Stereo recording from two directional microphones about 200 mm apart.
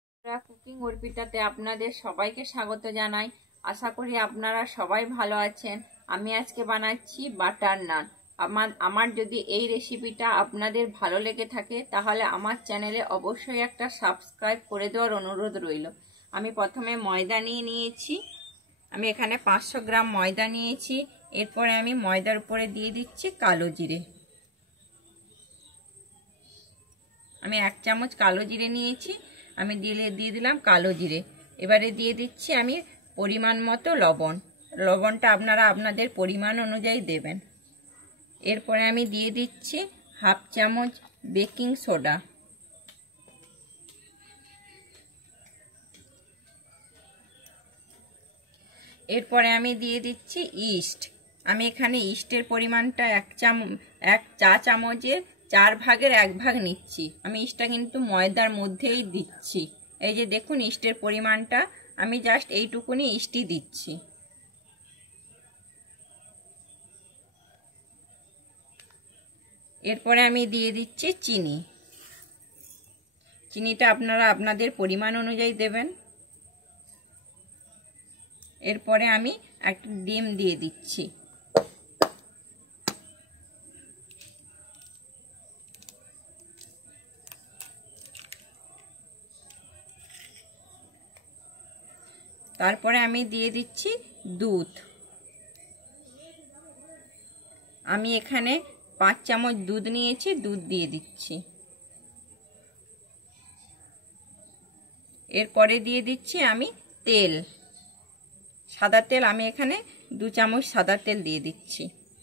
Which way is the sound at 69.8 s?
55° right (ahead or behind).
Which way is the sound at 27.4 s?
55° right (ahead or behind).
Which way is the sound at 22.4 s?
60° right (ahead or behind).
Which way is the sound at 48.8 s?
50° right (ahead or behind).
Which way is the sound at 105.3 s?
60° right (ahead or behind).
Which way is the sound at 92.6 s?
60° right (ahead or behind).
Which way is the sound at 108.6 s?
60° right (ahead or behind).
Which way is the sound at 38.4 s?
55° right (ahead or behind).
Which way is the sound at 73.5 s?
60° right (ahead or behind).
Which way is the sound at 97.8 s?
60° right (ahead or behind).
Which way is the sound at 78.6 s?
55° right (ahead or behind).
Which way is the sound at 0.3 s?
20° right (ahead or behind).